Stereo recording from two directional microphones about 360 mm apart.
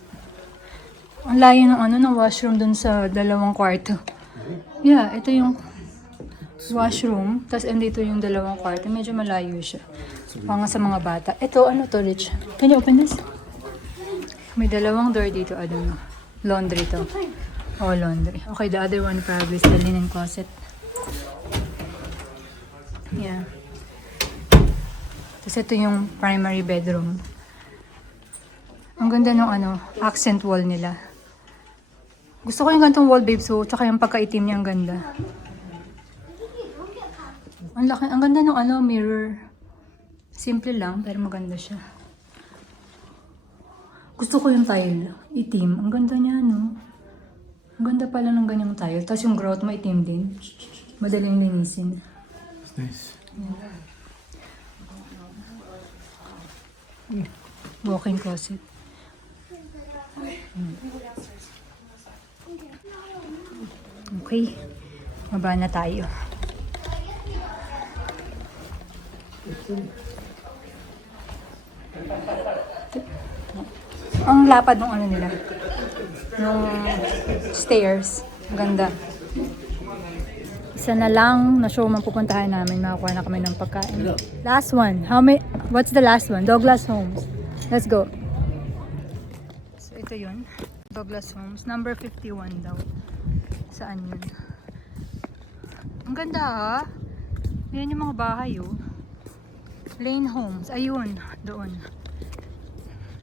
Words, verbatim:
Ang layo ng ano, ng washroom dun sa dalawang kwarto. Yeah, ito yung washroom. Tapos andito yung dalawang kwarto. Medyo malayo siya. Panga sa mga bata. Ito, ano to, Rich? Can you open this? May dalawang door dito. I don't know. Laundry to. Oh, laundry. Okay, the other one probably is the linen closet. Yeah. Tapos ito yung primary bedroom. Ang ganda ng ano, accent wall nila. Gusto ko yung gantong wall, babe. So, tsaka yung pagkaitim niya, ang ganda. Ang laki, ang ganda ng ano, mirror. Simple lang, pero maganda siya. Gusto ko yung tile. Itim. Ang ganda niya, no? Ang ganda pala ng ganyang tile. Tapos yung grout mo, itim din. Madaling linisin. It's nice. Yeah. Yeah. Walk-in closet. Hmm. Okay. Baba na tayo. Ang lapad ng ano nila. Yung stairs. Ganda. Isa na lang na show man pupuntahan namin. Makakuha na kami ng pagkain. Last one. How many? What's the last one? Douglas Homes. Let's go. So ito yun. Douglas Homes. Number fifty-one daw. Saan yun? Ang ganda ha. Yan yung mga bahay oh. Lane Homes. Ayun. Doon.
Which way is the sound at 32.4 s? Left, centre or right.
Centre.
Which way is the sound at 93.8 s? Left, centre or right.
Centre.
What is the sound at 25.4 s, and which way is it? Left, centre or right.
Speech, centre.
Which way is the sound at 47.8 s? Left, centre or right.
Centre.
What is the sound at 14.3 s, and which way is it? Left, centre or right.
A woman's voice, centre.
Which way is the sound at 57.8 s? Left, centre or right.
Centre.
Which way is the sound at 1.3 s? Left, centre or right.
Centre.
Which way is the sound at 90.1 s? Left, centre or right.
Centre.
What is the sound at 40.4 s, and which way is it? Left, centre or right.
A woman's voice, centre.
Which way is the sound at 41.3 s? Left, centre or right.
Centre.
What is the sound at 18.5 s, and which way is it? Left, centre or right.
A woman's voice, centre.